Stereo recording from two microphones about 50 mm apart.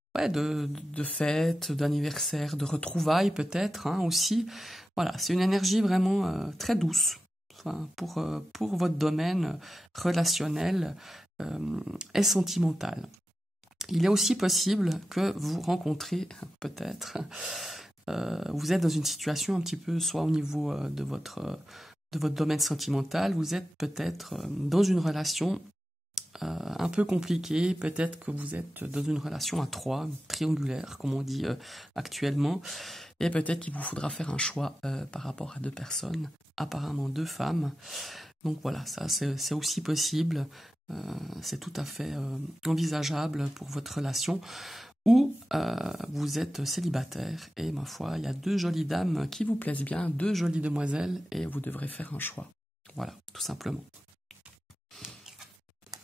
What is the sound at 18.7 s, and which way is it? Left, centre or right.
Speech, centre.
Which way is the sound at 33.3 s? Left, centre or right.
Left.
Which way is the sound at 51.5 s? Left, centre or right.
Left.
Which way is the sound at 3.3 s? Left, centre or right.
Centre.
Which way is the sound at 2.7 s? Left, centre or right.
Left.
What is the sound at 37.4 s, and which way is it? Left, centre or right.
Speech, centre.